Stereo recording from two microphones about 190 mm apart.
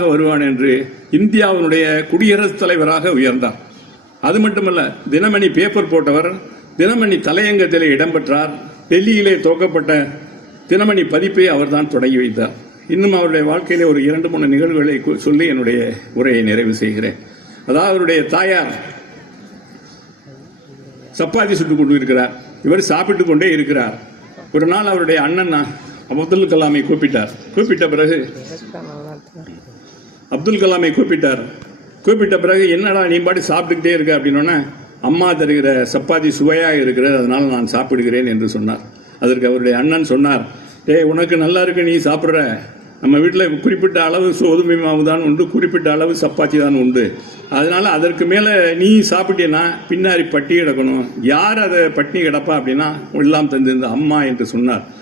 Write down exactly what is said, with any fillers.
வருவான் என்று இந்தியாவினுடைய குடியரசுத் தலைவராக உயர்ந்தார். அது மட்டுமல்ல, தினமணி பேப்பர் போட்டவர், தினமணி தலையங்கத்திலே இடம்பெற்றார். டெல்லியிலே துவக்கப்பட்ட தினமணி பதிப்பை அவர் தான் தொடங்கி வைத்தார். இன்னும் அவருடைய வாழ்க்கையிலே ஒரு இரண்டு மூணு நிகழ்வுகளை சொல்லி என்னுடைய உரையை நிறைவு செய்கிறேன். அதாவது அவருடைய தாயார் சப்பாத்தி சுட்டுக் கொண்டு இருக்கிறார். இவர் சாப்பிட்டு கொண்டே இருக்கிறார். ஒரு நாள் அவருடைய அண்ணன் அப்துல் கலாமை கூப்பிட்டார். கூப்பிட்ட பிறகு அப்துல் கலாமை கூப்பிட்டார் கூப்பிட்ட பிறகு என்னடா நீ பாட்டி சாப்பிட்டுக்கிட்டே இருக்க அப்படின்னோன்னா, அம்மா தருகிற சப்பாத்தி சுவையாக இருக்கிறது, அதனால நான் சாப்பிடுகிறேன் என்று சொன்னார். அதற்கு அவருடைய அண்ணன் சொன்னார், டே உனக்கு நல்லா இருக்கு, நீ சாப்பிட்ற, நம்ம வீட்டில் குறிப்பிட்ட அளவு கோதுமை மாவு தான் உண்டு, குறிப்பிட்ட அளவு சப்பாத்தி தான் உண்டு, அதனால அதற்கு மேலே நீ சாப்பிட்டீன்னா பின்னாடி பட்டி கிடக்கணும், யார் அதை பட்டினி கிடப்பா அப்படின்னா எல்லாம் தந்திருந்த அம்மா என்று சொன்னார்.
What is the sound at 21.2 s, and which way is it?
A man's voice, 55° right (ahead or behind).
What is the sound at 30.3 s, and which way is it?
A man's voice, 50° right (ahead or behind).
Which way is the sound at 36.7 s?
55° right (ahead or behind).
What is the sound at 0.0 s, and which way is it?
A man's voice, 60° right (ahead or behind).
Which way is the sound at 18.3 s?
55° right (ahead or behind).